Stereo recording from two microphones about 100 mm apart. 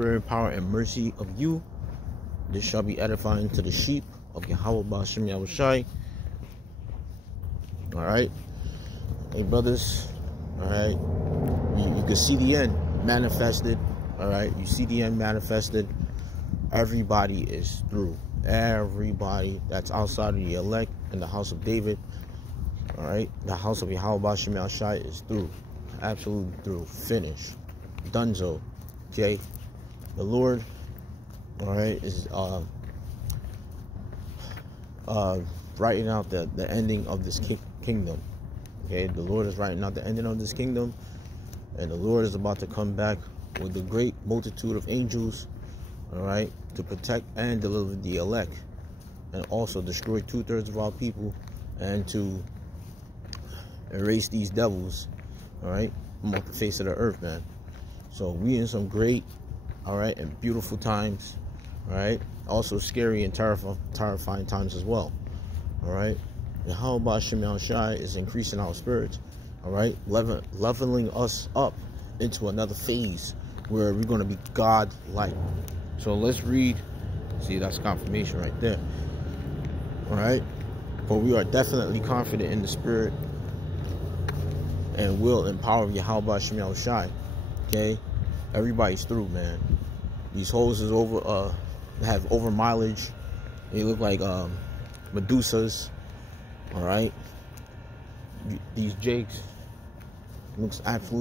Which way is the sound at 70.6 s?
25° right (ahead or behind).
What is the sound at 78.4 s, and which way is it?
Speech, 35° right (ahead or behind).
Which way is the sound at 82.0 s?
15° right (ahead or behind).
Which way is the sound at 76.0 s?
15° right (ahead or behind).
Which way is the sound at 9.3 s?
40° right (ahead or behind).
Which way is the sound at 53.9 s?
30° right (ahead or behind).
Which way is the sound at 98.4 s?
35° right (ahead or behind).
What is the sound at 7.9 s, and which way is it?
Speech, 20° right (ahead or behind).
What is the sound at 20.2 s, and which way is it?
Speech, 30° right (ahead or behind).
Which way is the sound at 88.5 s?
30° right (ahead or behind).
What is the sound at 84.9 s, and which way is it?
Speech, 35° right (ahead or behind).